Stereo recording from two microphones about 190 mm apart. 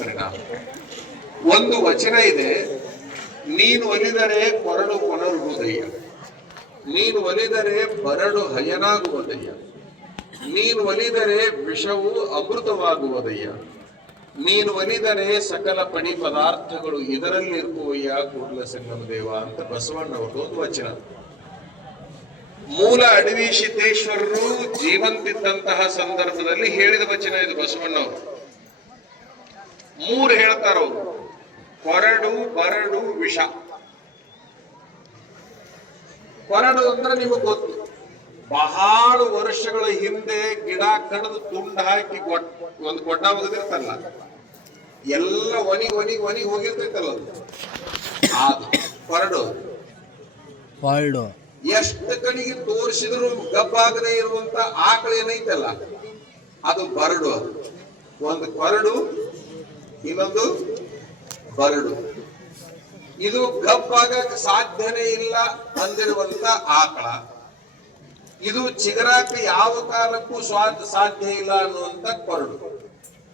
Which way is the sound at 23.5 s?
90° right.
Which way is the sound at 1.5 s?
45° right (ahead or behind).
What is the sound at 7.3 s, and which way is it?
A man's voice, 25° right (ahead or behind).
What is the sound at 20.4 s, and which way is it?
A man's voice, 45° right (ahead or behind).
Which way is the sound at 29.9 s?
60° right (ahead or behind).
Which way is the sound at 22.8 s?
55° right (ahead or behind).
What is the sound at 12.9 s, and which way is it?
A man's voice, 20° right (ahead or behind).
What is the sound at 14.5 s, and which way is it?
A man's voice, 25° right (ahead or behind).